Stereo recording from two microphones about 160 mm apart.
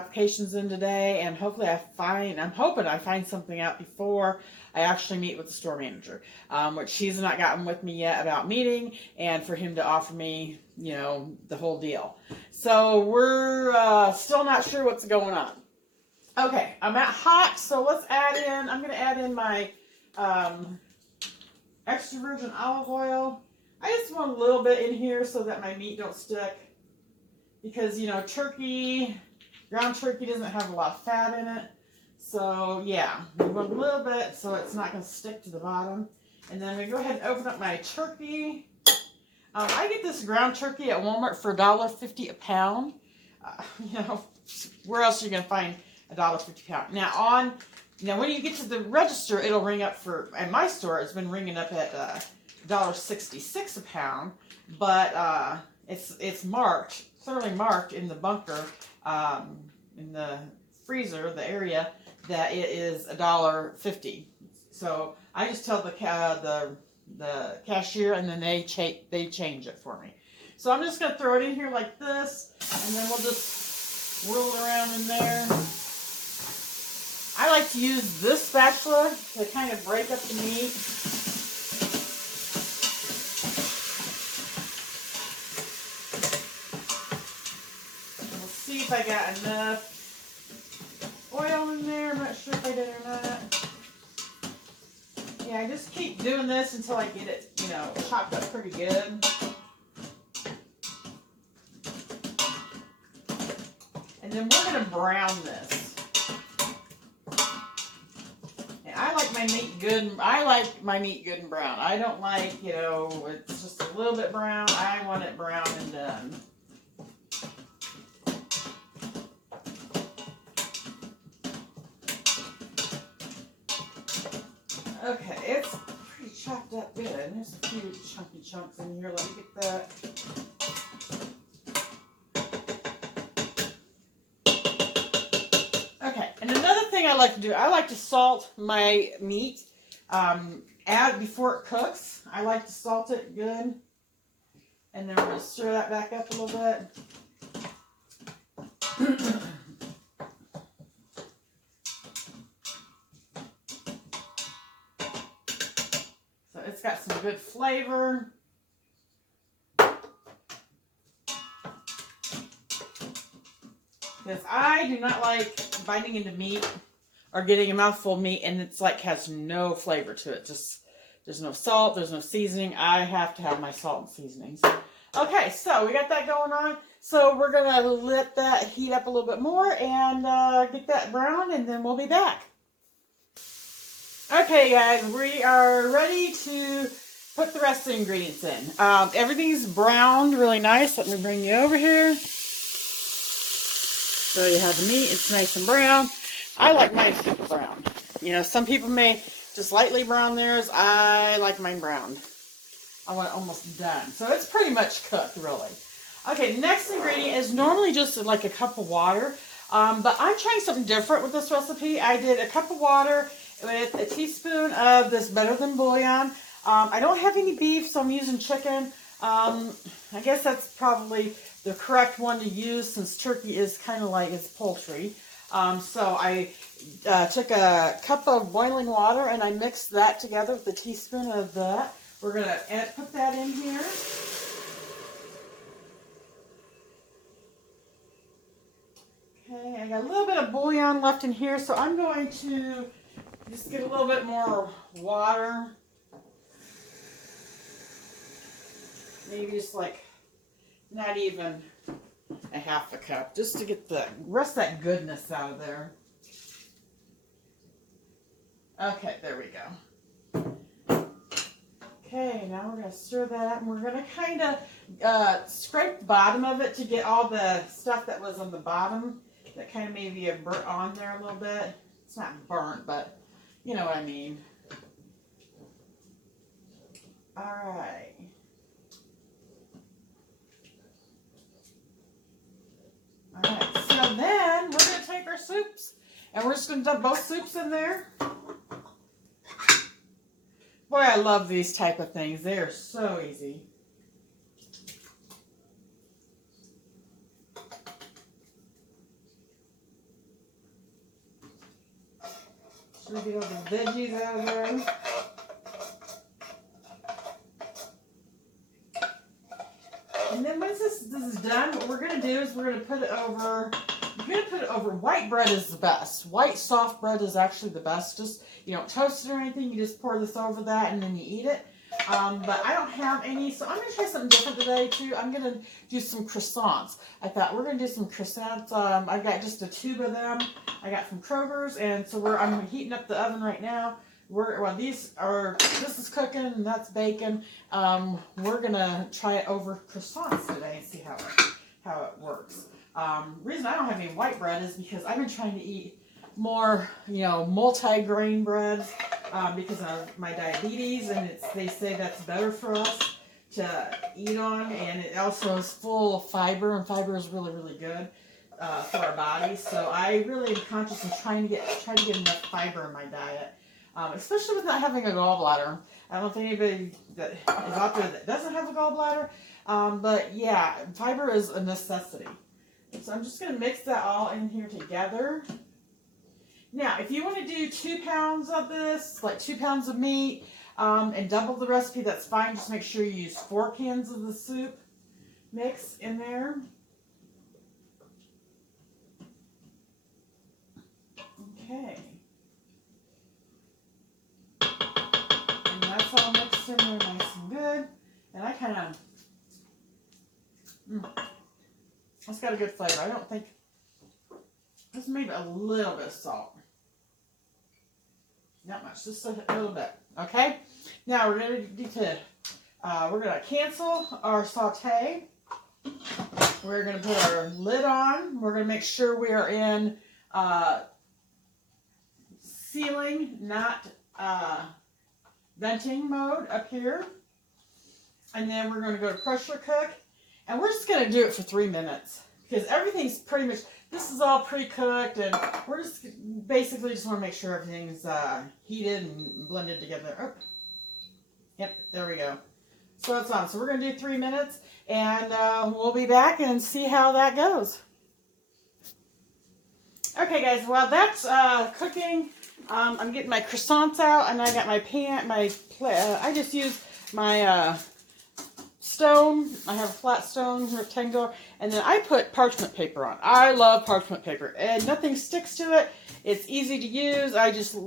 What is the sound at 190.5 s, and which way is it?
Speech, 5° left (ahead or behind).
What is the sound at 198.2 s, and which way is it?
Speech, 5° left (ahead or behind).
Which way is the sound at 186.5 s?
20° left (ahead or behind).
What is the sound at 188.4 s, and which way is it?
Speech, 15° right (ahead or behind).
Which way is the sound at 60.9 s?
Centre (ahead or behind).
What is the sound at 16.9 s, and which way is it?
A woman's voice, 20° left (ahead or behind).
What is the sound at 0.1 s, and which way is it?
Speech, 10° left (ahead or behind).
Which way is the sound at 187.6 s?
Centre (ahead or behind).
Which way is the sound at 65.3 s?
10° left (ahead or behind).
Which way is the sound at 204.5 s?
20° left (ahead or behind).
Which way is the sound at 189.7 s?
15° left (ahead or behind).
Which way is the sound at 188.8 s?
5° right (ahead or behind).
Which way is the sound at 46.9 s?
Centre (ahead or behind).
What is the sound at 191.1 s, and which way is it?
Speech, 20° left (ahead or behind).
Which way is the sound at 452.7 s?
10° right (ahead or behind).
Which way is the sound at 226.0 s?
5° left (ahead or behind).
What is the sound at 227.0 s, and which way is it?
Speech, 15° left (ahead or behind).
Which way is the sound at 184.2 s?
10° left (ahead or behind).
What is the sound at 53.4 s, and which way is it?
A woman's voice, centre (ahead or behind).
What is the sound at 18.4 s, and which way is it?
Speech, 5° left (ahead or behind).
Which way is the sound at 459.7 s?
Centre (ahead or behind).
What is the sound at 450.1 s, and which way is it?
Speech, 5° left (ahead or behind).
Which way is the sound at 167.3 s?
15° left (ahead or behind).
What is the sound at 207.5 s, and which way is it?
Speech, 5° left (ahead or behind).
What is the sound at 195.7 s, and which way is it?
Speech, 10° left (ahead or behind).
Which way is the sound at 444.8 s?
25° left (ahead or behind).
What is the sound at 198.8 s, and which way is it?
Speech, 15° left (ahead or behind).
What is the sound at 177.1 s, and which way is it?
A woman's voice, 20° left (ahead or behind).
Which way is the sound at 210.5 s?
Centre (ahead or behind).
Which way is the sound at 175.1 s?
Centre (ahead or behind).